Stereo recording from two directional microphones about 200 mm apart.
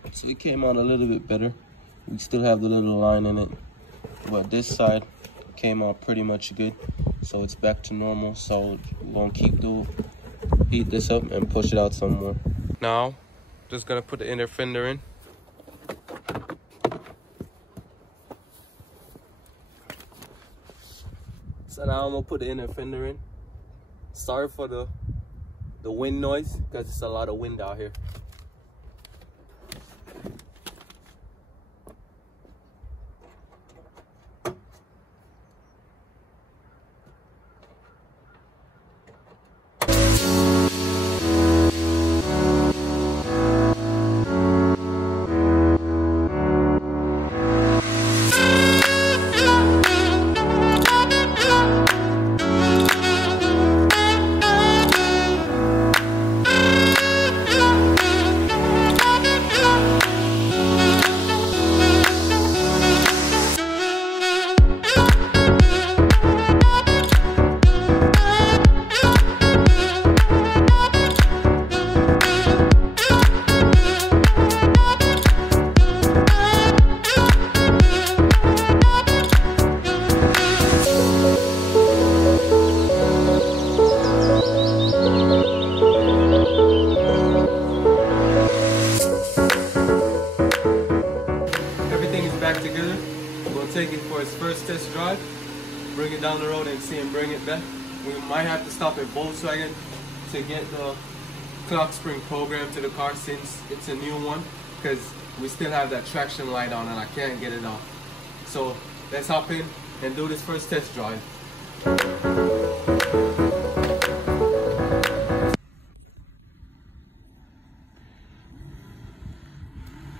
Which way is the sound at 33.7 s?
15° right (ahead or behind).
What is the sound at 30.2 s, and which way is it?
Bird, 10° right (ahead or behind).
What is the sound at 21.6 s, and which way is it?
Speech, 20° right (ahead or behind).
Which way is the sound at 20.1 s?
15° right (ahead or behind).